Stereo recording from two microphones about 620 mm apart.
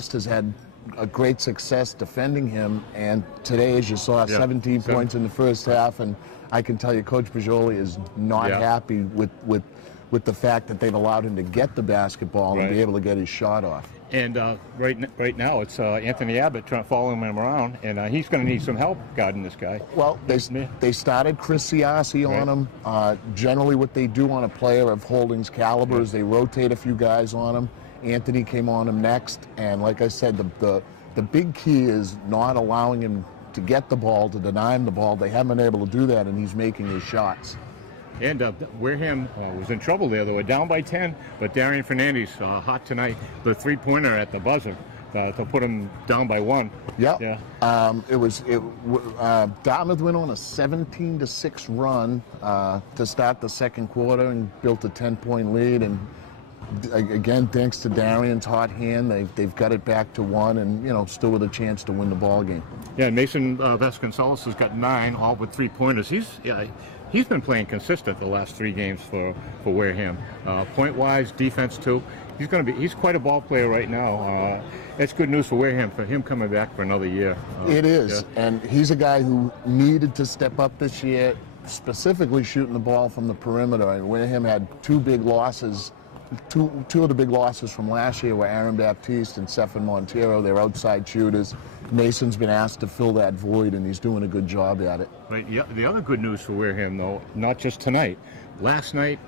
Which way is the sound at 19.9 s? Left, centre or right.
Left.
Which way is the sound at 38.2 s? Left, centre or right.
Right.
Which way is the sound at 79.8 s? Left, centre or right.
Left.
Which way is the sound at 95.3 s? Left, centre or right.
Right.